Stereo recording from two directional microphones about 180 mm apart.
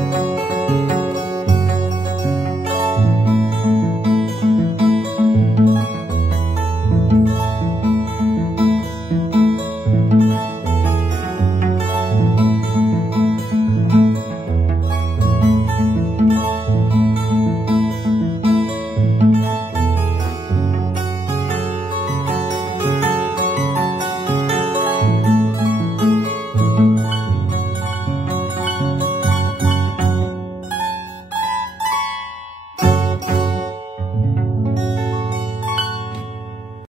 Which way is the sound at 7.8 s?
30° right (ahead or behind).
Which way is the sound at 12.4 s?
30° right (ahead or behind).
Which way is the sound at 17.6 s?
30° right (ahead or behind).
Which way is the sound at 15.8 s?
35° right (ahead or behind).